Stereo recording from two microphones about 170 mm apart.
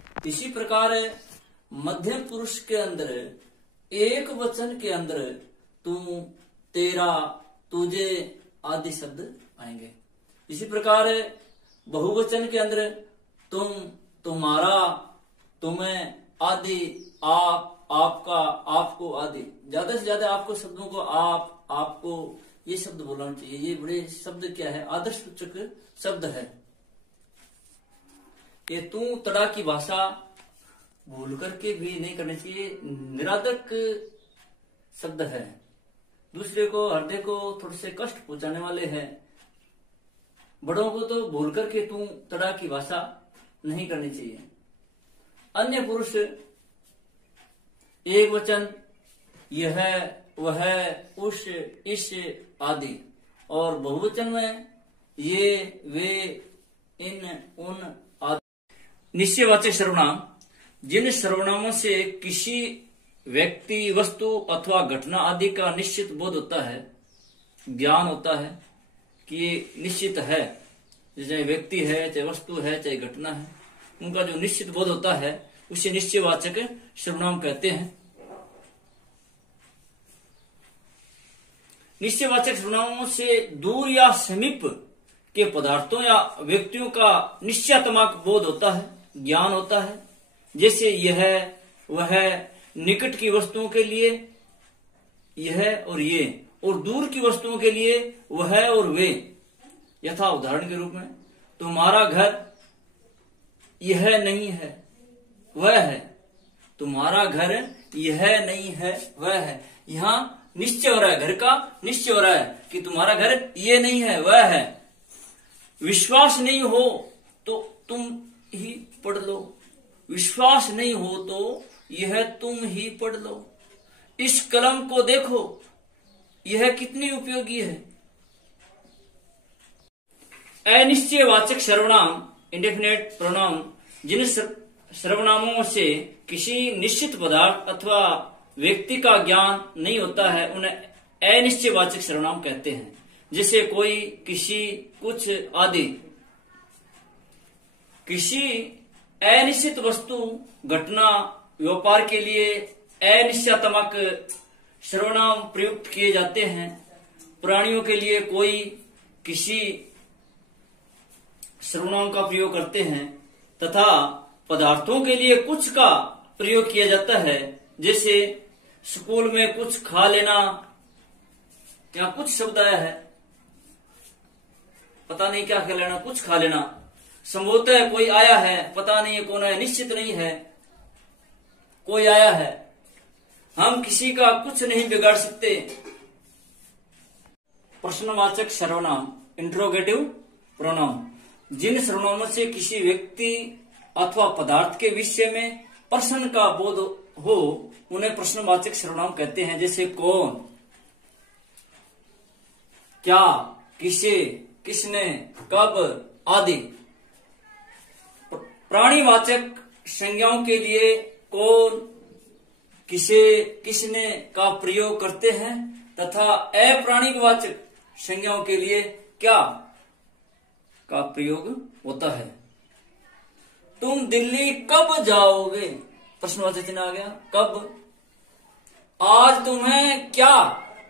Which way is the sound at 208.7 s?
60° right (ahead or behind).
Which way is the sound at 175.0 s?
60° right (ahead or behind).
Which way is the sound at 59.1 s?
70° right (ahead or behind).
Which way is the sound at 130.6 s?
50° right (ahead or behind).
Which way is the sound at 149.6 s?
55° right (ahead or behind).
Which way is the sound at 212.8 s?
45° right (ahead or behind).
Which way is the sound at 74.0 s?
65° right (ahead or behind).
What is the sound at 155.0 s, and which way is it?
A man's voice, 60° right (ahead or behind).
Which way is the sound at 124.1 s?
55° right (ahead or behind).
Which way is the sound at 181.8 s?
50° right (ahead or behind).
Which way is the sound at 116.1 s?
50° right (ahead or behind).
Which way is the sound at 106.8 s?
60° right (ahead or behind).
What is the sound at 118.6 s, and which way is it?
Speech, 50° right (ahead or behind).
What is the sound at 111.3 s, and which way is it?
Speech, 25° right (ahead or behind).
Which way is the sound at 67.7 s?
70° right (ahead or behind).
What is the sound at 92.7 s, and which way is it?
Speech, 50° right (ahead or behind).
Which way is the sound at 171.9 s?
60° right (ahead or behind).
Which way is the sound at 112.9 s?
45° right (ahead or behind).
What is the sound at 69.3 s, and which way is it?
Speech, 60° right (ahead or behind).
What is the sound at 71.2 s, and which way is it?
Speech, 55° right (ahead or behind).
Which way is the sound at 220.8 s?
55° right (ahead or behind).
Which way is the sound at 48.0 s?
30° left (ahead or behind).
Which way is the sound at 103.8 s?
50° right (ahead or behind).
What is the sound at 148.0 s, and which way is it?
A man's voice, 55° right (ahead or behind).